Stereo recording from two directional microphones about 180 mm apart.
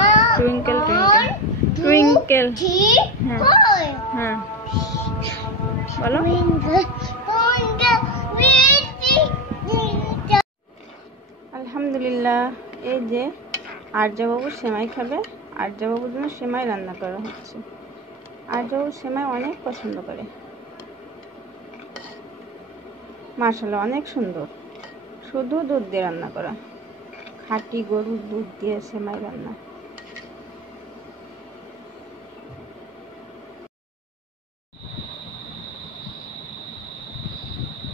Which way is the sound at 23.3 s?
15° right (ahead or behind).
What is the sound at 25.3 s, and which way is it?
A woman's voice, 5° right (ahead or behind).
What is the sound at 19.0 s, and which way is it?
A woman's voice, 15° right (ahead or behind).